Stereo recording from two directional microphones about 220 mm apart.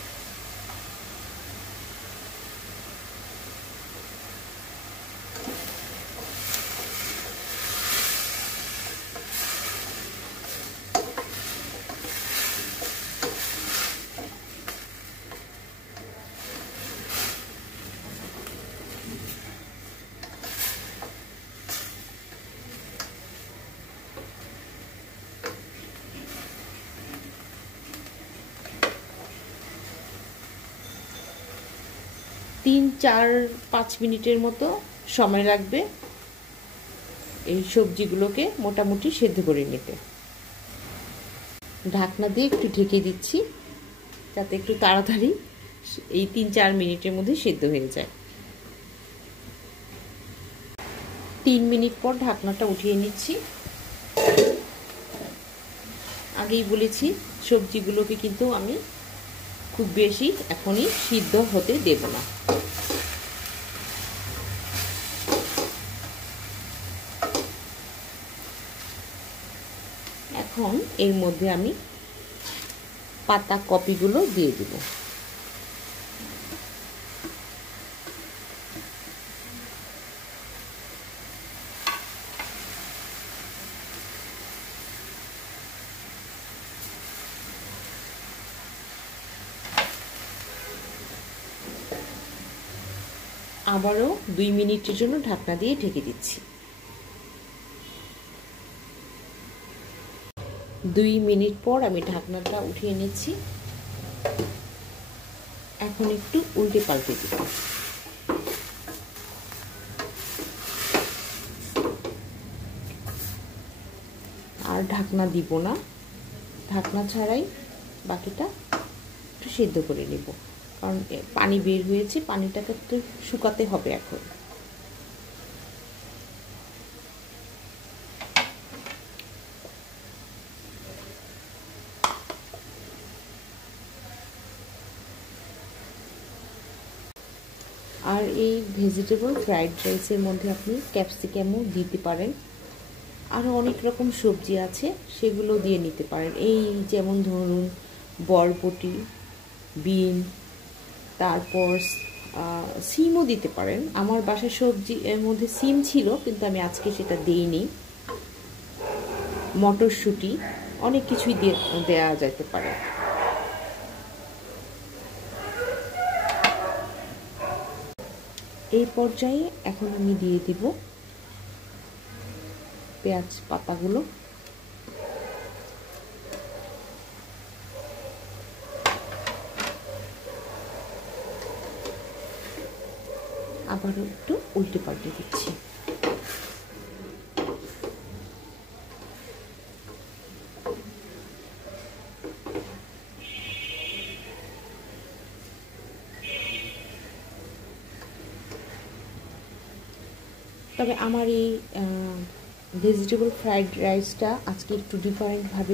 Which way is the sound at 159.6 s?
25° left (ahead or behind).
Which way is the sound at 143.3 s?
25° left (ahead or behind).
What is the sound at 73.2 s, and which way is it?
Speech, 25° left (ahead or behind).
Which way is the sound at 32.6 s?
35° left (ahead or behind).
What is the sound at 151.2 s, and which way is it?
Speech, 25° left (ahead or behind).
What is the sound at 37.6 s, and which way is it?
Speech, 30° left (ahead or behind).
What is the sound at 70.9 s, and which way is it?
Speech, 30° left (ahead or behind).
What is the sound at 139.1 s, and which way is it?
Speech, 20° left (ahead or behind).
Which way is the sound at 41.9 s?
25° left (ahead or behind).